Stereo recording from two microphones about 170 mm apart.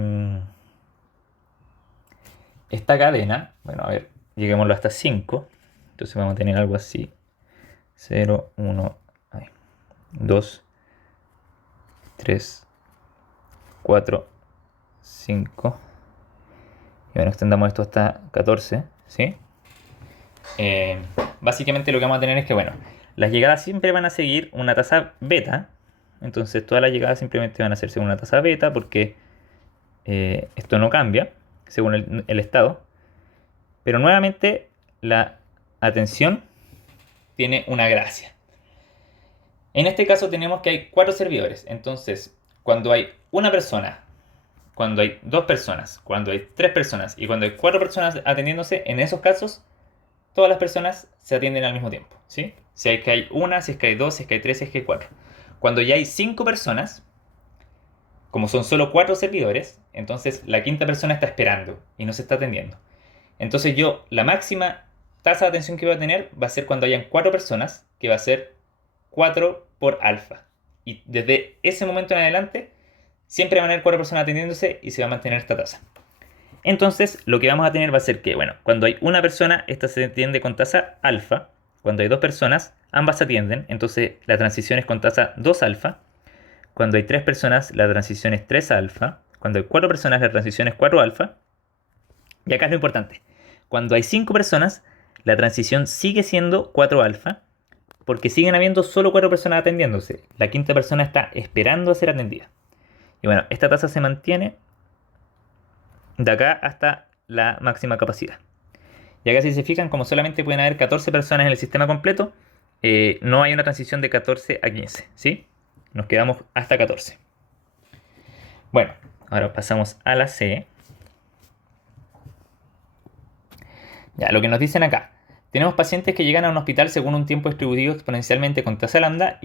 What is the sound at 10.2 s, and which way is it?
Speech, 45° left (ahead or behind).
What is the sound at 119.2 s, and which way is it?
Speech, 35° left (ahead or behind).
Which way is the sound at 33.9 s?
35° left (ahead or behind).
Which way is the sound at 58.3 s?
40° left (ahead or behind).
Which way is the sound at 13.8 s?
40° left (ahead or behind).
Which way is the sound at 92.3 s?
35° left (ahead or behind).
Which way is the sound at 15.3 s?
40° left (ahead or behind).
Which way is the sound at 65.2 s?
25° left (ahead or behind).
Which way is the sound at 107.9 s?
40° left (ahead or behind).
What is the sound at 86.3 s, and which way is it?
Speech, 30° left (ahead or behind).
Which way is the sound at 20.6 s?
45° left (ahead or behind).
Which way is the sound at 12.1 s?
40° left (ahead or behind).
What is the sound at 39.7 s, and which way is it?
Speech, 30° left (ahead or behind).